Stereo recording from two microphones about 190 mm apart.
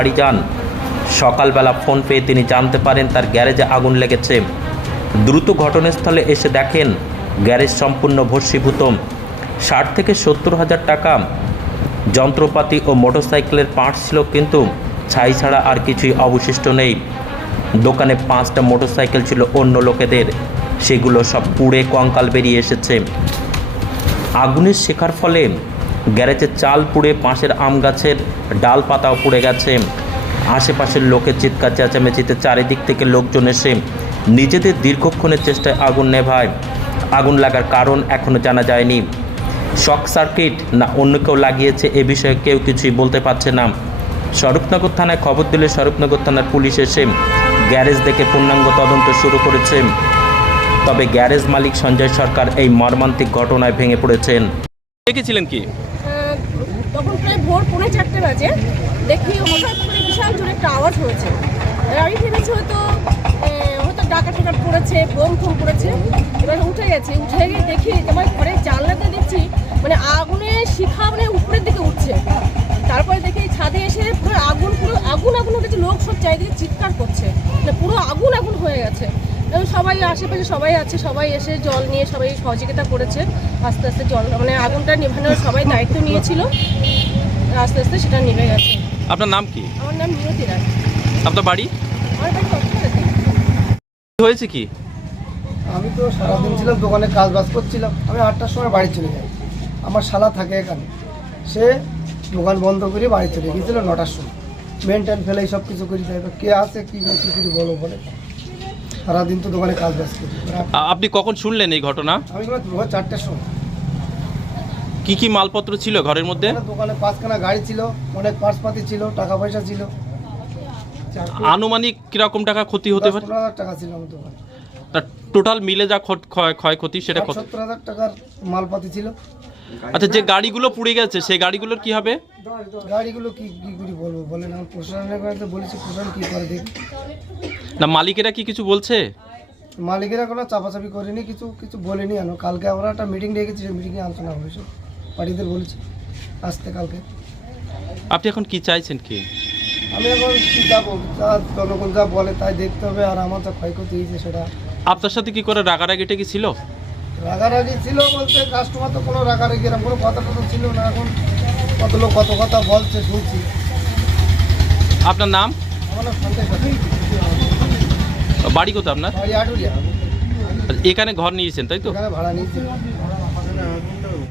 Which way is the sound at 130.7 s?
Centre (ahead or behind).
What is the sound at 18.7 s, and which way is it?
A man's voice, 20° left (ahead or behind).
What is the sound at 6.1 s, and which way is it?
A man's voice, 10° left (ahead or behind).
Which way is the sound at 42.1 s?
90° left.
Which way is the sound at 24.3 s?
15° left (ahead or behind).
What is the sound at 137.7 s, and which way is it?
A man's voice, centre (ahead or behind).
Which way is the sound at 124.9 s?
5° left (ahead or behind).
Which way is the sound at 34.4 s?
90° left.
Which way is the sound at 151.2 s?
5° left (ahead or behind).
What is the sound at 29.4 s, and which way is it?
Speech, 10° left (ahead or behind).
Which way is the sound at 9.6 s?
10° left (ahead or behind).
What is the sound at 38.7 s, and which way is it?
Speech, 10° left (ahead or behind).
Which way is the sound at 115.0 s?
5° right (ahead or behind).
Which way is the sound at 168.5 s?
Centre (ahead or behind).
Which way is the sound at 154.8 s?
Centre (ahead or behind).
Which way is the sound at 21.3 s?
10° left (ahead or behind).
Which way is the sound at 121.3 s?
Centre (ahead or behind).